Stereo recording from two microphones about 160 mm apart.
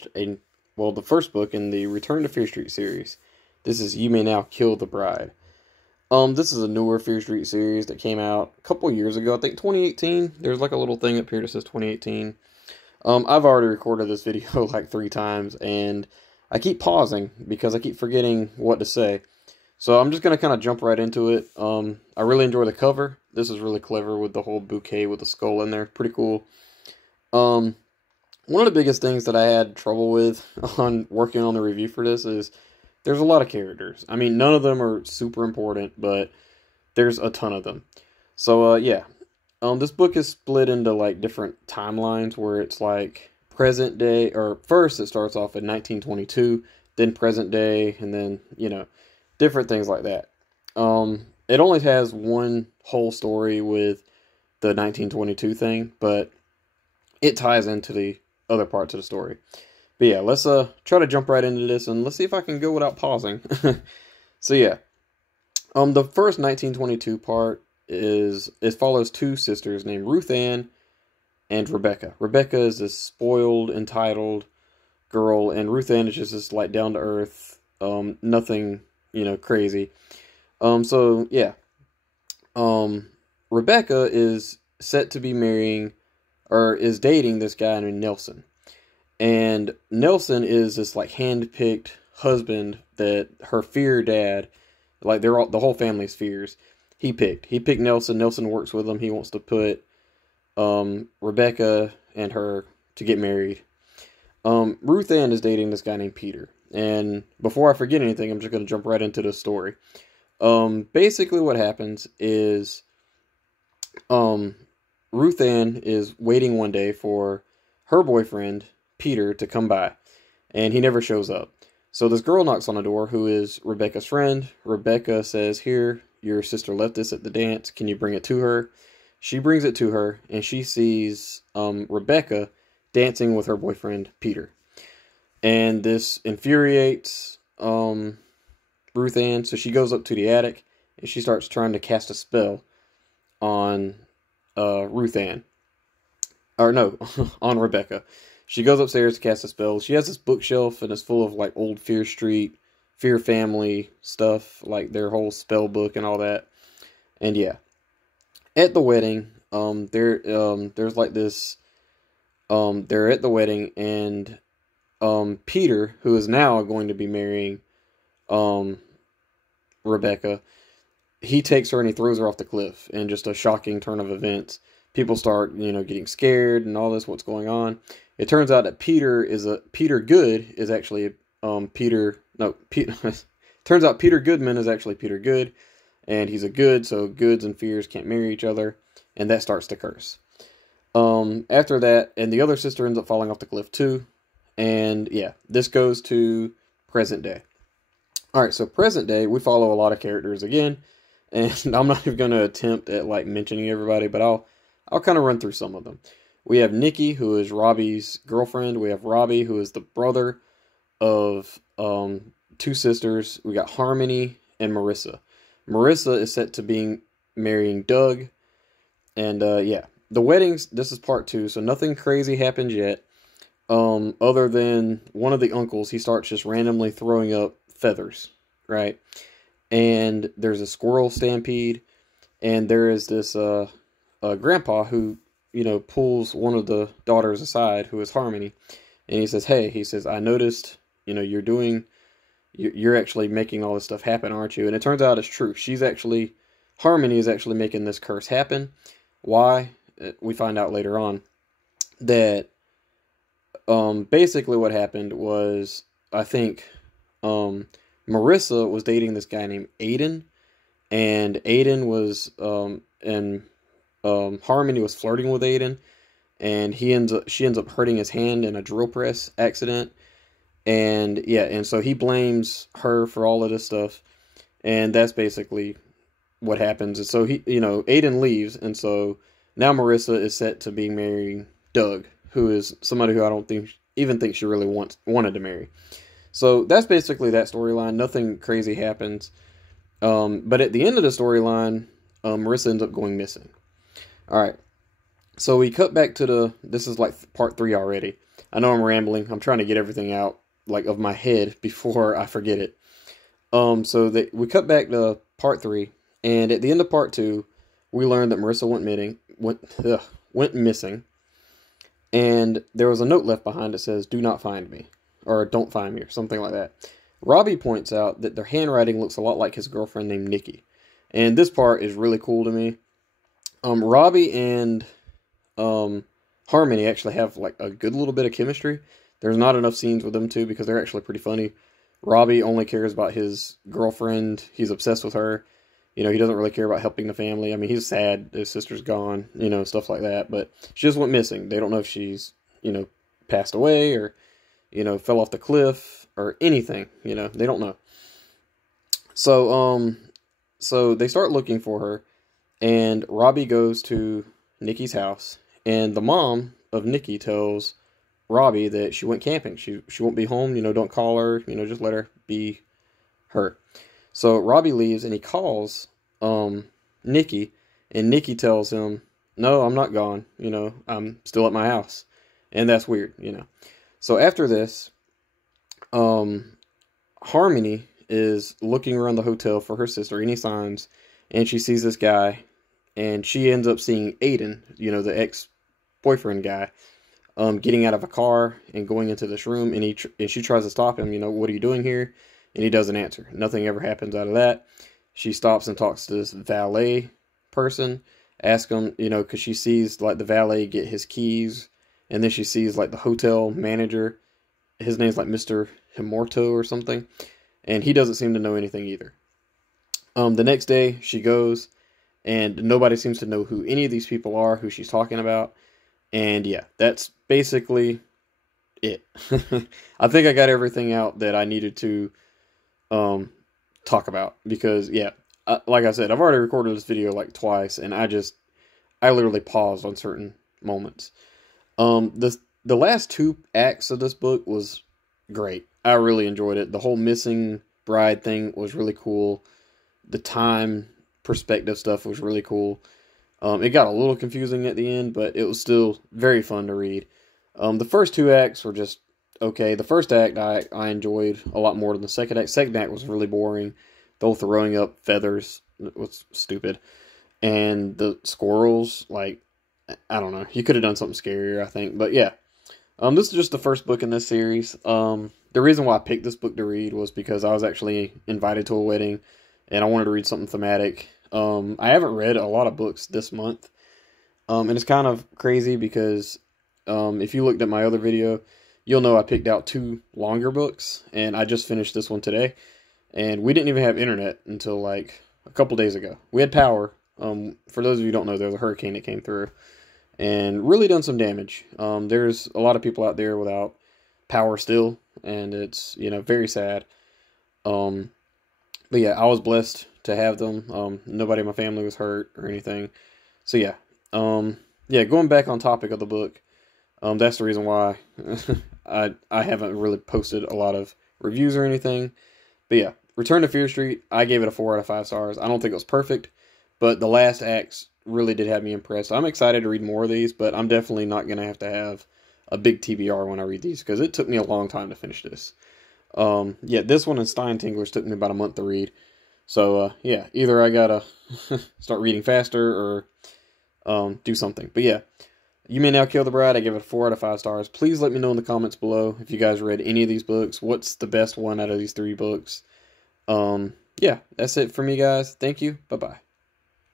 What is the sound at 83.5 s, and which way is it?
Speech, 15° right (ahead or behind).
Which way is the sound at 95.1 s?
15° right (ahead or behind).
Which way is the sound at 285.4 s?
25° right (ahead or behind).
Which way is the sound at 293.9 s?
25° right (ahead or behind).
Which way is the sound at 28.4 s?
15° right (ahead or behind).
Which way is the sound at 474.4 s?
10° right (ahead or behind).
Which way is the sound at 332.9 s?
20° right (ahead or behind).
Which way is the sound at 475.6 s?
20° right (ahead or behind).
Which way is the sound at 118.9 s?
15° right (ahead or behind).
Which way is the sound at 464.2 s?
50° left (ahead or behind).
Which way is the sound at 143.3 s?
20° right (ahead or behind).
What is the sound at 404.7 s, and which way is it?
Speech, 20° right (ahead or behind).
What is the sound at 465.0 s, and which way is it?
Speech, 15° right (ahead or behind).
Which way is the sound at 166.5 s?
20° right (ahead or behind).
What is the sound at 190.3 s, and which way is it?
Speech, 25° right (ahead or behind).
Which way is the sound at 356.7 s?
20° right (ahead or behind).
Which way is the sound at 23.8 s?
10° right (ahead or behind).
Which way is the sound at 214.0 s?
25° right (ahead or behind).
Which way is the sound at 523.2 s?
25° right (ahead or behind).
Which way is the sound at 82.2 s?
15° right (ahead or behind).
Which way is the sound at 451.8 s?
25° right (ahead or behind).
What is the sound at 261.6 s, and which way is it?
Speech, 20° right (ahead or behind).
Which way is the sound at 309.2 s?
25° right (ahead or behind).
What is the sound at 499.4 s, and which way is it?
Speech, 20° right (ahead or behind).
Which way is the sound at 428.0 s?
20° right (ahead or behind).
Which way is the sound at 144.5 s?
20° right (ahead or behind).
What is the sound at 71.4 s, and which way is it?
Speech, 20° right (ahead or behind).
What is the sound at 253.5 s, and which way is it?
Speech, 25° right (ahead or behind).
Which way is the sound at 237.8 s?
20° right (ahead or behind).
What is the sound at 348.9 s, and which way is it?
Speech, 20° right (ahead or behind).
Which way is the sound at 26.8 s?
15° right (ahead or behind).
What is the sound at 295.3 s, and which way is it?
Speech, 20° right (ahead or behind).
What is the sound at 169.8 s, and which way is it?
Speech, 20° right (ahead or behind).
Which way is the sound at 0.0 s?
20° right (ahead or behind).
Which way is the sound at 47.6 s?
20° right (ahead or behind).